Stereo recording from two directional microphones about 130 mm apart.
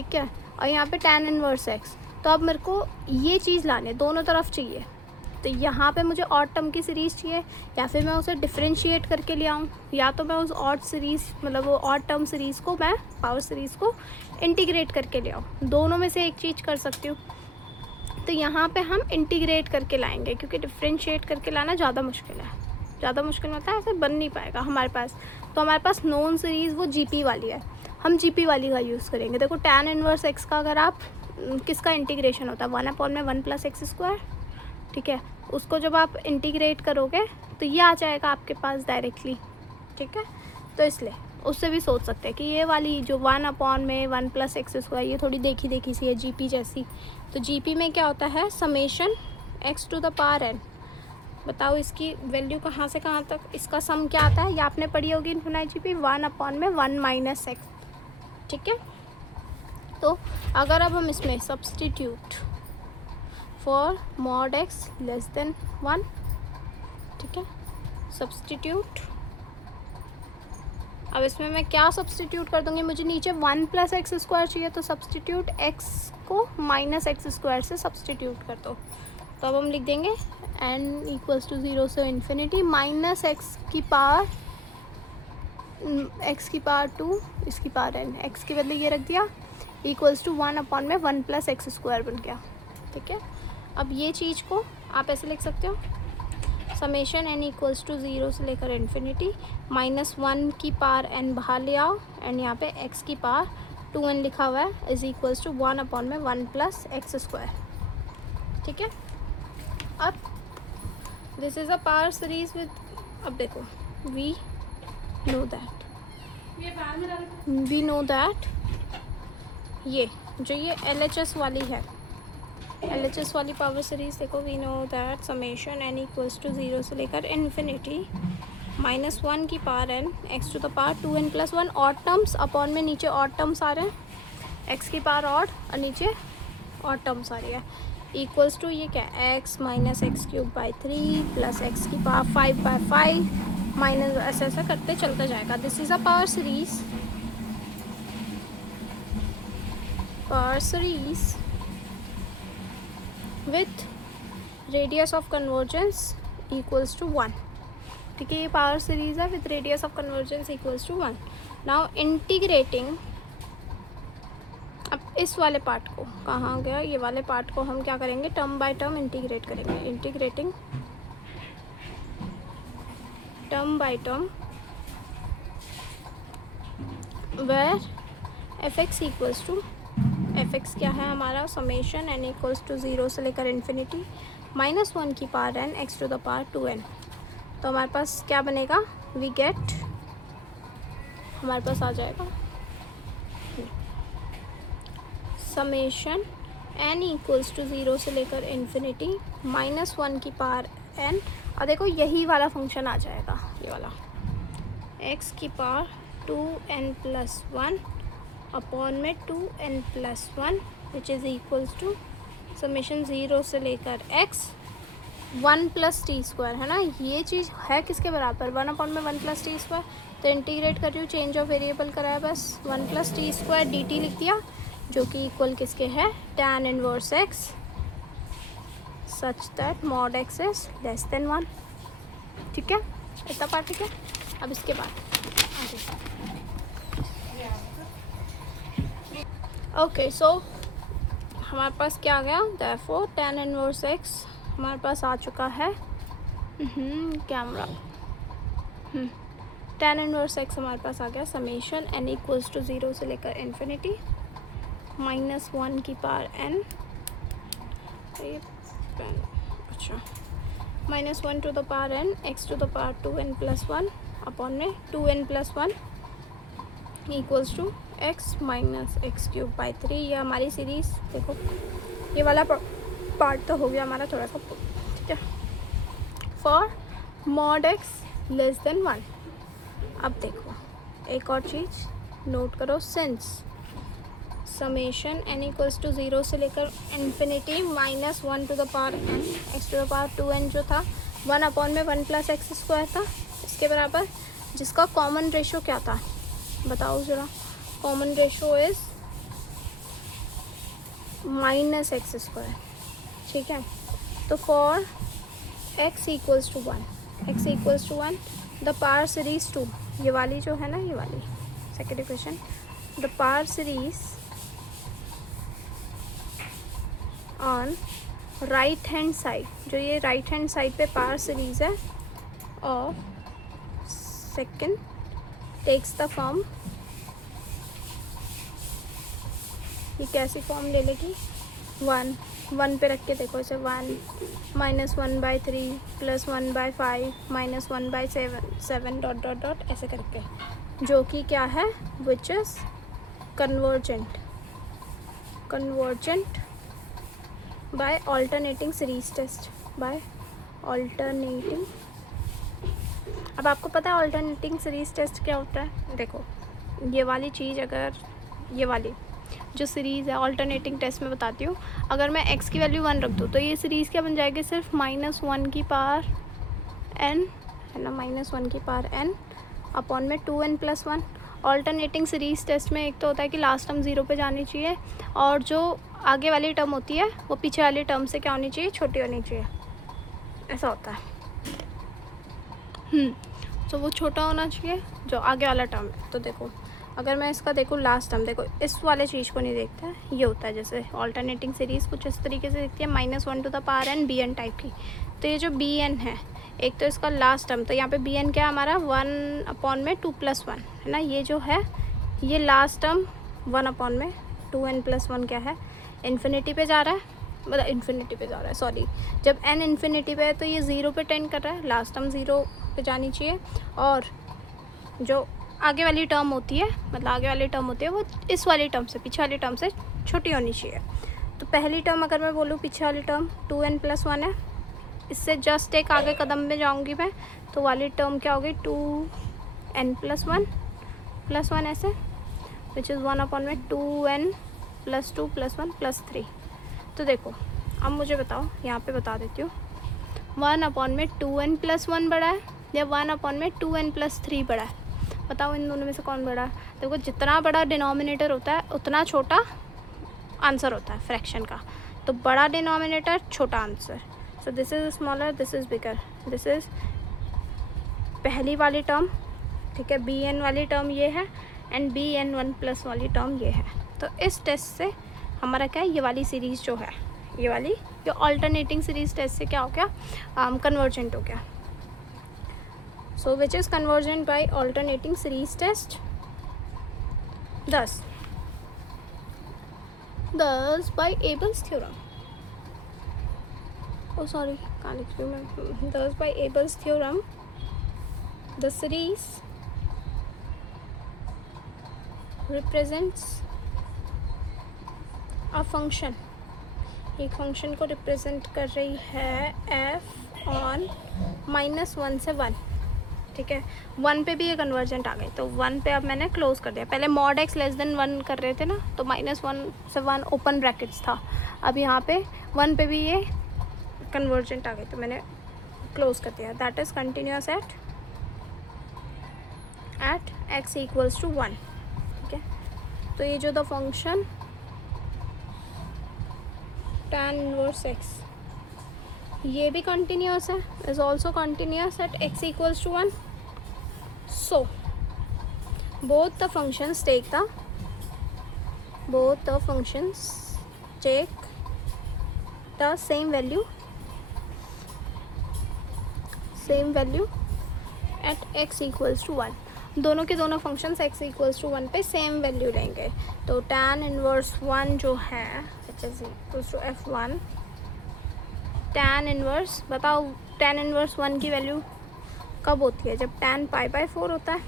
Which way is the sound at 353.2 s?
15° left (ahead or behind).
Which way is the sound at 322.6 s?
40° left (ahead or behind).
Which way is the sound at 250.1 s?
30° left (ahead or behind).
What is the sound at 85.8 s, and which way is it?
Speech, 25° left (ahead or behind).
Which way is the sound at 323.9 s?
25° left (ahead or behind).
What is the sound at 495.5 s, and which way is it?
Speech, 35° left (ahead or behind).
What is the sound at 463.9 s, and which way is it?
A woman's voice, centre (ahead or behind).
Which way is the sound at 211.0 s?
45° left (ahead or behind).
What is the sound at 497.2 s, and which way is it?
A woman's voice, 40° left (ahead or behind).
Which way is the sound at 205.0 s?
65° left (ahead or behind).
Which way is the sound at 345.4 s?
25° left (ahead or behind).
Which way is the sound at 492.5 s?
35° left (ahead or behind).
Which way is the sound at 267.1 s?
40° left (ahead or behind).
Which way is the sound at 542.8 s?
25° left (ahead or behind).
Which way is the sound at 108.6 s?
35° left (ahead or behind).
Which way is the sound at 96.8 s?
35° left (ahead or behind).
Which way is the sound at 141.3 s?
25° left (ahead or behind).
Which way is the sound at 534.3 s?
45° left (ahead or behind).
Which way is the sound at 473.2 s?
25° left (ahead or behind).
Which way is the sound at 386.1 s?
30° left (ahead or behind).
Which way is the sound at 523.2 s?
25° left (ahead or behind).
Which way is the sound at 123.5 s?
50° left (ahead or behind).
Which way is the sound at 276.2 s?
25° left (ahead or behind).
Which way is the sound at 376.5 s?
5° left (ahead or behind).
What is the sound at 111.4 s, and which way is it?
Speech, 35° left (ahead or behind).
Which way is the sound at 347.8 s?
25° left (ahead or behind).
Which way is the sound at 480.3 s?
30° left (ahead or behind).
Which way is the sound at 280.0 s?
30° left (ahead or behind).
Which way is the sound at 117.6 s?
25° left (ahead or behind).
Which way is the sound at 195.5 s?
40° left (ahead or behind).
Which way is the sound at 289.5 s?
25° left (ahead or behind).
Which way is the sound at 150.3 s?
30° left (ahead or behind).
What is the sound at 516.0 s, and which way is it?
A woman's voice, 25° left (ahead or behind).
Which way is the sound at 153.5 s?
40° left (ahead or behind).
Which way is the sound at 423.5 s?
20° left (ahead or behind).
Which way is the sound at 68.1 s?
40° left (ahead or behind).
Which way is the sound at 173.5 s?
50° left (ahead or behind).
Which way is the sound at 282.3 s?
25° left (ahead or behind).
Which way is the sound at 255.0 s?
60° left (ahead or behind).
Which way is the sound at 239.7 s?
20° left (ahead or behind).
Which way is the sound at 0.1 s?
20° left (ahead or behind).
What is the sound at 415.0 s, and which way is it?
A woman's voice, 20° left (ahead or behind).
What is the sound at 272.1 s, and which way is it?
A woman's voice, 30° left (ahead or behind).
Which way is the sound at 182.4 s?
25° left (ahead or behind).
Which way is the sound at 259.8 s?
40° left (ahead or behind).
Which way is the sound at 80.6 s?
30° left (ahead or behind).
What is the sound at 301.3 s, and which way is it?
Speech, 25° left (ahead or behind).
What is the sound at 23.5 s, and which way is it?
A woman's voice, 15° left (ahead or behind).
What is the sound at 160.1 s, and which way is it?
A woman's voice, 40° left (ahead or behind).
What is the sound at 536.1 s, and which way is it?
Speech, 45° left (ahead or behind).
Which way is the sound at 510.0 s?
20° left (ahead or behind).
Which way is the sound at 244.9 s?
25° left (ahead or behind).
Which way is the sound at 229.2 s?
30° left (ahead or behind).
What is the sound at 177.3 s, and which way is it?
A woman's voice, 35° left (ahead or behind).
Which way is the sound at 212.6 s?
55° left (ahead or behind).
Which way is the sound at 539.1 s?
30° left (ahead or behind).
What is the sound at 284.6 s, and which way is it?
Speech, 45° left (ahead or behind).